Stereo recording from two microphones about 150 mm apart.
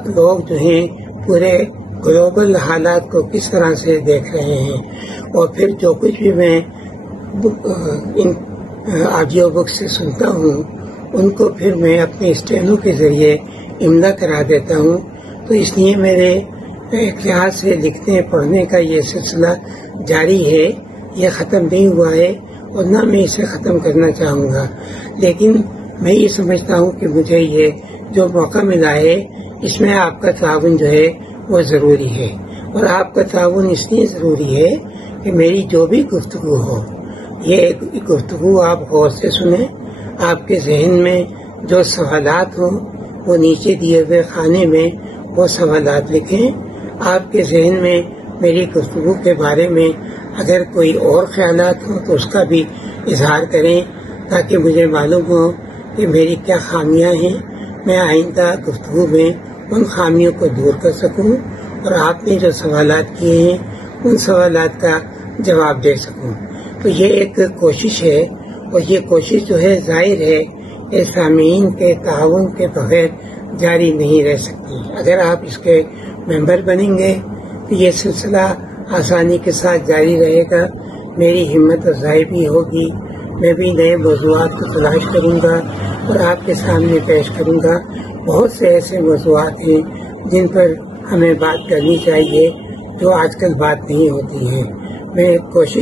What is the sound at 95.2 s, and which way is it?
A man's voice, 15° left (ahead or behind).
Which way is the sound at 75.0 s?
5° left (ahead or behind).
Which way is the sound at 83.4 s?
15° left (ahead or behind).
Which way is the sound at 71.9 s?
10° left (ahead or behind).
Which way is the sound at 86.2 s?
15° left (ahead or behind).